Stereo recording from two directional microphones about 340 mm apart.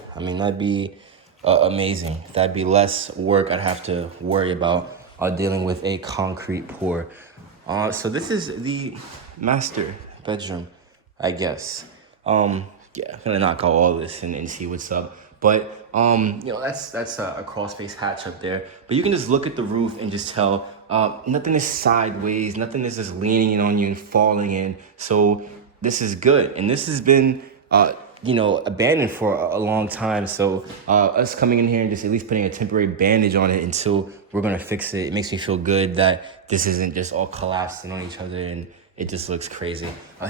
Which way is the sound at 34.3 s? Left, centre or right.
Centre.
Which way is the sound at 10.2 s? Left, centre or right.
Centre.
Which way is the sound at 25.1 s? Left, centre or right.
Right.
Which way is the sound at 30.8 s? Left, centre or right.
Right.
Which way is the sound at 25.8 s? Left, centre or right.
Right.